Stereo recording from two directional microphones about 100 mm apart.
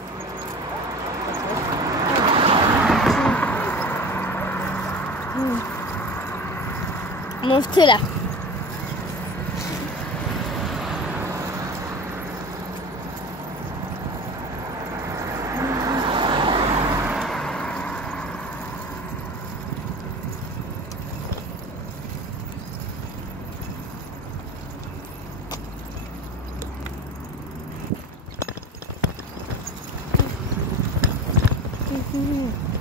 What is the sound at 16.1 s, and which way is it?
Vehicle, 55° right (ahead or behind).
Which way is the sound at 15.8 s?
40° right (ahead or behind).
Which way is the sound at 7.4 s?
50° left (ahead or behind).